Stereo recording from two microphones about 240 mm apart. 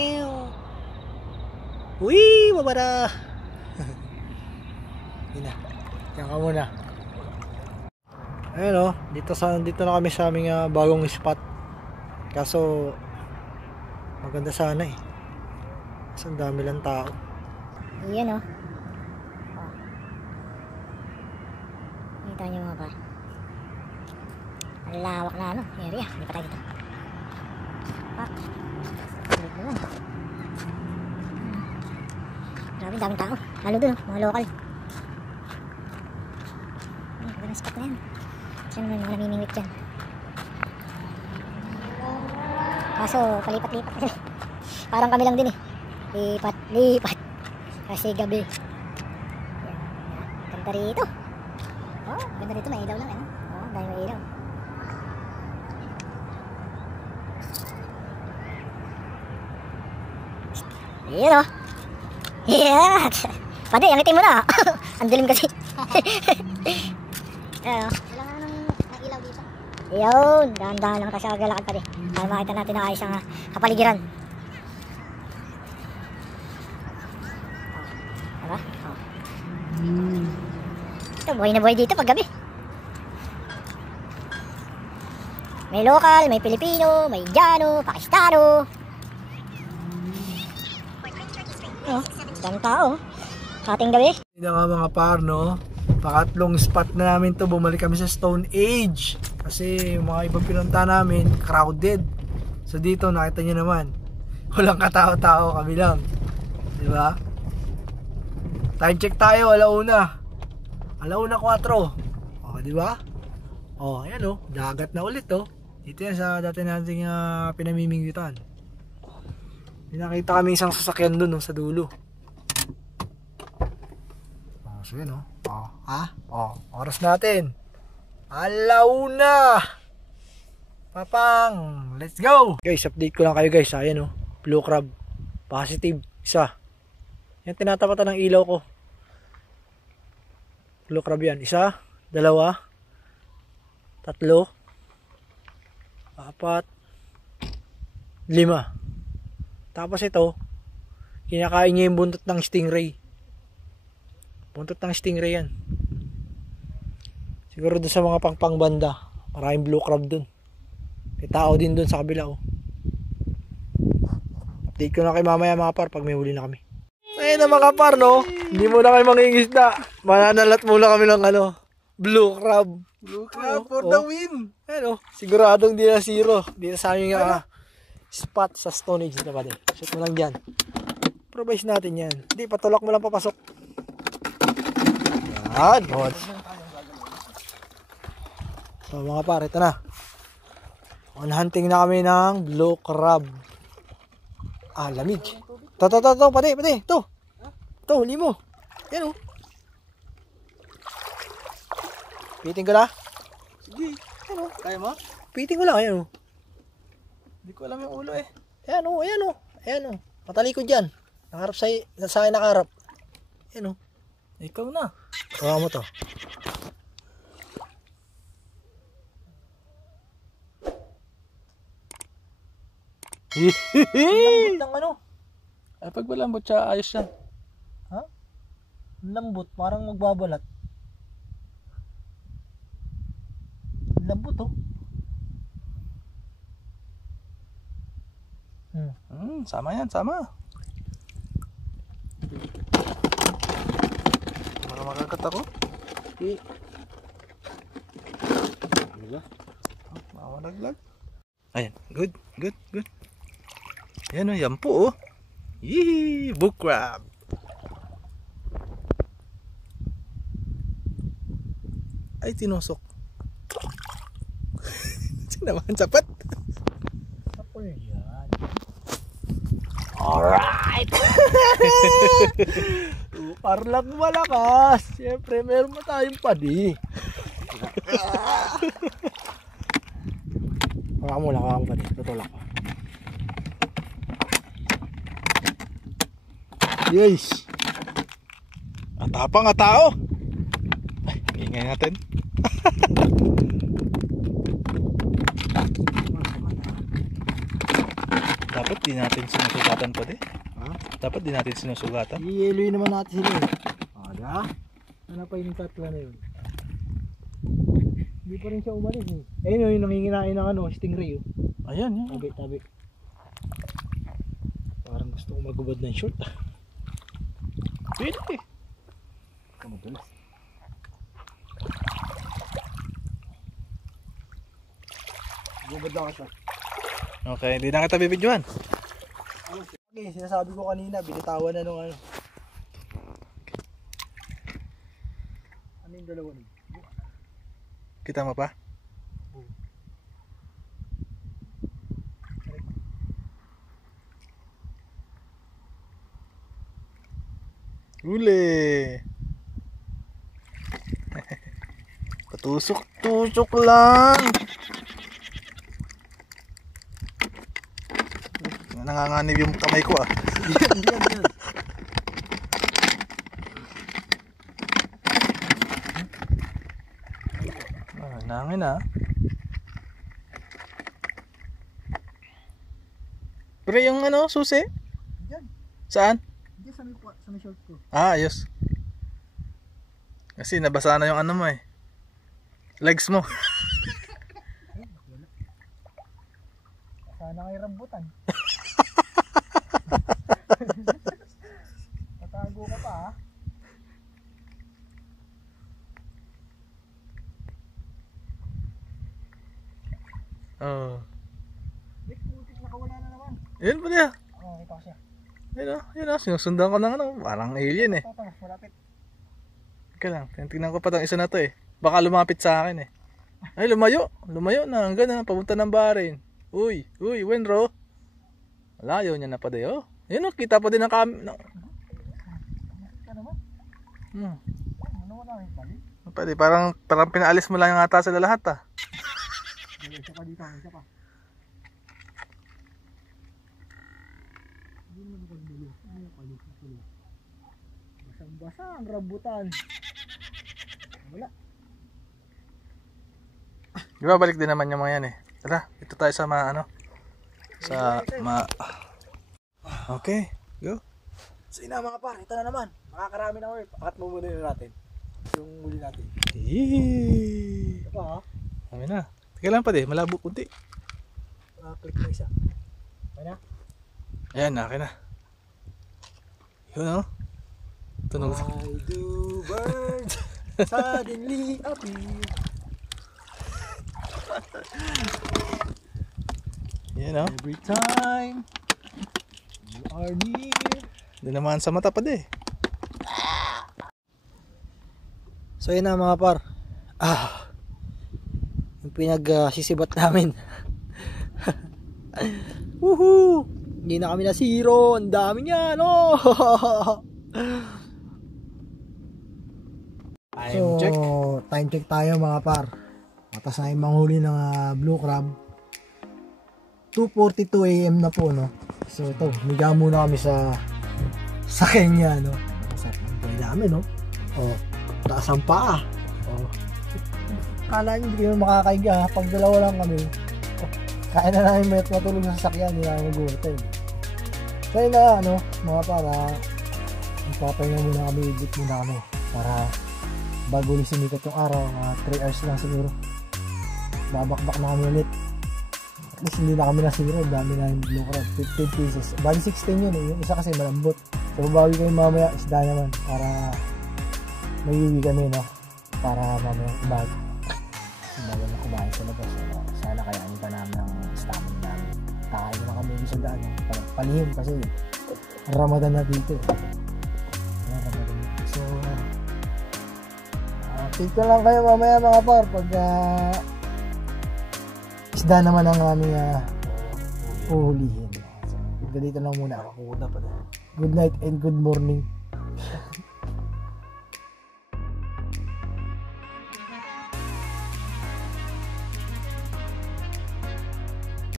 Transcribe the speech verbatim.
Wih, babara. Yun na. Yan ka muna. Ayun o, dito, sa, dito na kami sa aming uh, bagong spot. Kaso maganda sana eh. Kasi ang dami lang tao. Ayan o. Oh. Kita nyo mga par. Ang lawak na ano, area. Hindi pa tayo dito. Pak. Sulit naman. Grabe, daming tao. Lalo dun, mga lokal. Ay, magandang spot na yan. Saan naman mga namimingwit dyan. Kaso, palipat-lipat kasi. Parang kami lang din eh. Lipat-lipat. Kasi gabi. Yan. Ganda rito. Oh, ganda rito. May ilaw lang eh. Oh, dahil may ilaw. Ayan o. Yeah. Pwede, yangitin mo na. Ang dilim kasi. Ayan o. Wala nga ng ilaw dito. Ayan. Dahan-dahan lang kasi galakad pa rin. Para makita natin na ayos ang kapaligiran. Diba? Oh. Ito, buhay na buhay dito pag gabi. May lokal, may Pilipino, may Indiano, Pakistano. Oh, daming tao. Sa ating gabi. Hindi nga mga par, no? Pangatlong spot na namin to. Bumalik kami sa Stone Age. Kasi yung mga ibang pinunta namin, crowded. So dito, nakita nyo naman. Walang katao-tao, kami lang. Diba? Time check tayo, alauna. Alauna kwatro. O, diba? O, ayan o. Dagat na ulit o. Dito yan sa dati nating uh, pinamimingwitan. Nakita kami isang sasakyan dun no, sa dulo. Oh, so yun oh. Oh, ha? Oh, oras natin. Alauna. Papang, let's go. Guys, update ko lang kayo guys. Ayan oh, blue crab. Positive, isa. Yan tinatapatan ng ilaw ko. Blue crab yan. Isa, dalawa, tatlo, apat, lima. Tapos ito, kinakain niya yung buntot ng stingray. Buntot ng stingray yan. Siguro doon sa mga pangpang banda, maraming blue crab doon. May tao din doon sa kabila oh. Update ko na kay mamaya mga par pag may huli na kami. Ayun na mga par no, hindi muna kayo mangingisda. Mananalat muna kami ng ano, blue crab. Blue crab for oh, the win. Ayun oh, siguradong di na zero. Di na sa aming uh, spot sa Stone Age na pa din. Shoot mo lang dyan. Improvise natin yan. Hindi, patulak mo lang papasok. Yan, boss. So mga par, ito na. On hunting na kami ng blue crab. Ah, lamig. Ito, ito, ito, ito, pati, pati, ito. Ito, huli mo. Yan o. Piting ko na. Sige. Yan o. Kaya mo? Piting ko lang, yan o. Hindi ko alam yung ulo eh. Yan o, yan o. Yan o. Matalikod dyan. Nakarap sa, sa akin nakarap. Yan o. Ikaw na. Kawa mo to. Lambot ng ano? Ay, pag malambot siya, ayos yan. Ha? Lambot, parang magbabalat. Lambot oh. Hmm. Hmm, sama yan, sama. Para makakat ako? Okay. Oh, mamalaglag. Ayan, good, good, good. Yan o, yan po oh. Yee, book crab. Ay, tinusok. Sinaman sapat. Sapol yan. Alright. Parlang malakas. Siyempre, meron mo tayong padi. Hawakan mo lang, hawakan mo padi. Tutulak ko. Yes. Atapang nga tao. Ay, ingay natin. Dapat di natin sinusugatan pa din. Ha? Dapat di natin sinusugatan. Iyeloy naman natin sila. Ada. Ano pa yung tatlo na yun? Hindi pa rin siya umalis eh. Ayun o, yung nanginginain ng ano, stingray oh. Ayan yan. Tabi, tabi. Parang gusto ko magubad ng short ah. Pwede eh. Kamadulas. Gubad lang siya. Okay, hindi na kita bibidyohan. Okay, sinasabi ko kanina, binitawan na nung ano. Ano yung dalawa nun? Kita mo pa? Oo. Huli! Patusok-tusok lang! Nanganganib yung kamay ko ah. Yan, yan, yan. Ah, nangin ah. Pero yung ano, susi? Yan. Saan? Diyan sa may, sa may short ko. Ah, ayos. Kasi nabasa na yung ano mo eh. Legs mo. Sana kay rambutan. Tatago ka pa ha. Oh. Bik, putik nakawala na naman. Ayun pa niya. Oo, kita ko siya. Ayun o, ayun o, sinusundan ko ng ano, parang alien eh. Ito, ito, malapit. Ika lang, tingnan ko pa itong isa na to eh. Baka lumapit sa akin eh. Ay, lumayo, lumayo na, hanggang na, papunta ng barin. Uy, uy, Wenro. Malayo niya na pa dayo. Ayun o, kita pa din ang kami. No. Hmm. Pwede, parang, parang pinaalis mo lang yung ata sila lahat ah. Isa pa dito, isa pa. Hindi naman nagbulo. Ano yung kalit? Basang-basa ang rambutan. Wala. Di ba balik din naman yung mga yan eh. Tara, ito tayo sa ma ano. Sa ma... Okay, go. So ina mga par, ito na naman. Makakarami na work. Pakat mo muna yun natin. Yung muli natin. Eeeeh. Ito pa ha? Kami na. Teka lang pa din, malabo kunti. Nakaklik na isa. Okay na? Ayan, naki na. Yun o. Tunog. Why do birds suddenly appear? Yan o. Every time you are near. Hindi naman sa mata pa din. So yun na mga par. Ah, yung pinag-sisibat uh, namin. Woohoo! Hindi na kami na zero. Ang dami niya, no? Time so, check. Time check tayo mga par. Matas na yung manghuli ng uh, blue crab. two forty-two A M na po, no? So ito, miga muna kami sa sa Kenya, no? Sa pangboy namin, no? Oh, taas ang paa. Oh. Kala nyo hindi kayo makakaiga. Pag dalawa lang kami, oh, kaya na namin may matulog sa sasakyan. Hindi namin mag-overtime. So yun na, ano, mga para magpapahinga muna kami, edit muna kami para bago ulit sumikat yung araw, uh, three hours lang siguro babakbak na kami ulit. At least hindi na kami nasiro, dami na yung blue crab, fifteen pieces, bali sixteen yun eh, yung isa kasi malambot. So babawi kayo mamaya, isda naman para may iwi kami, no? Para mamaya bag bawal na kumain sa labas. So, sana kayanin pa namin ang stamina namin. Kakain na kami sa daan, palihim kasi Ramadan na dito. Ramadan. So uh, tignan lang kayo mamaya mga par pag uh, isda naman ang aming uh, uhulihin. So ganito lang muna ako. Good night and good morning.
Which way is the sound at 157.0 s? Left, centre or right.
Centre.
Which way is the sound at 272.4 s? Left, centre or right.
Centre.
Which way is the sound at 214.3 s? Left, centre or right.
Centre.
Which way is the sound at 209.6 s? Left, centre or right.
Centre.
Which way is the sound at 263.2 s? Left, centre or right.
Centre.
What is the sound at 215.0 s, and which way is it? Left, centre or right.
Speech, centre.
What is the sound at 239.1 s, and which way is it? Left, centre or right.
Speech, centre.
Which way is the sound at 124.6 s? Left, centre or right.
Centre.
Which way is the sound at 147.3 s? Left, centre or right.
Centre.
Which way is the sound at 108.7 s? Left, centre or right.
Centre.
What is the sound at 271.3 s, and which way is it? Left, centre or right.
Speech, right.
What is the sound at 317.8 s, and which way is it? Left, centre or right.
Speech, centre.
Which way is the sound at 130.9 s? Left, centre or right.
Centre.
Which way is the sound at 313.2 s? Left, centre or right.
Centre.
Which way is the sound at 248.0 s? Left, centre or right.
Left.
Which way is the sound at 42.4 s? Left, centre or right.
Centre.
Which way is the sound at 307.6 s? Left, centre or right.
Centre.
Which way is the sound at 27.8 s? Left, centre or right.
Centre.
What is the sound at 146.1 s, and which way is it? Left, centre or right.
Speech, centre.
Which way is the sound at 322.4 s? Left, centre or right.
Right.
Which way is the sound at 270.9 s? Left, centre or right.
Centre.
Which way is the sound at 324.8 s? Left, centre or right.
Right.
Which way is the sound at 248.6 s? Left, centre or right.
Left.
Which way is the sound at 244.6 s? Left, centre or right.
Centre.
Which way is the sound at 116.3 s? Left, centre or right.
Centre.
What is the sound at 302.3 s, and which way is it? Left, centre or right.
Speech, centre.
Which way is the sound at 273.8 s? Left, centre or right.
Centre.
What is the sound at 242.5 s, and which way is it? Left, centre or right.
Typing, left.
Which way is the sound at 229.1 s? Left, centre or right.
Left.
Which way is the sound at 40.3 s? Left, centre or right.
Centre.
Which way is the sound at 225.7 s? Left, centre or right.
Centre.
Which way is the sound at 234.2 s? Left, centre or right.
Centre.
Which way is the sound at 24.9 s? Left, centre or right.
Centre.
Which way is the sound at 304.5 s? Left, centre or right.
Centre.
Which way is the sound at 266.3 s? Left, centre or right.
Centre.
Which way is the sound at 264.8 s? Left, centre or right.
Centre.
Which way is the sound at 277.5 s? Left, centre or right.
Centre.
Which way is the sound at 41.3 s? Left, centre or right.
Centre.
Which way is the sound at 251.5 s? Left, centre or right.
Centre.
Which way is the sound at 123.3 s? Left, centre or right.
Centre.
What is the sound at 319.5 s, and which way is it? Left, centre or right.
Speech, centre.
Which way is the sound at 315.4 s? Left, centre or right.
Centre.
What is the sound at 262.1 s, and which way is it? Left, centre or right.
Speech, centre.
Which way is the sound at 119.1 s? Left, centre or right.
Centre.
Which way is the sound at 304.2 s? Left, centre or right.
Centre.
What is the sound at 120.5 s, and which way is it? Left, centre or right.
Speech, centre.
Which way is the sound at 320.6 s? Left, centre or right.
Centre.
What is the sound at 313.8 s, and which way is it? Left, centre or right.
Liquid, centre.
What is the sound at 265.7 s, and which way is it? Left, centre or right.
Speech, centre.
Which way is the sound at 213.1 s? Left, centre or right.
Centre.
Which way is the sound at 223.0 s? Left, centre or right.
Centre.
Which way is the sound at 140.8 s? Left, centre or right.
Centre.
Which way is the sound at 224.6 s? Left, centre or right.
Left.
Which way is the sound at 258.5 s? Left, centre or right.
Centre.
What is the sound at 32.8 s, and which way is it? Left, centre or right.
Speech, centre.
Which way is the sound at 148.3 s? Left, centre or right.
Centre.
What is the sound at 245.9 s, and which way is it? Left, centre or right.
Sewing machine, left.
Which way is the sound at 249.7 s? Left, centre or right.
Centre.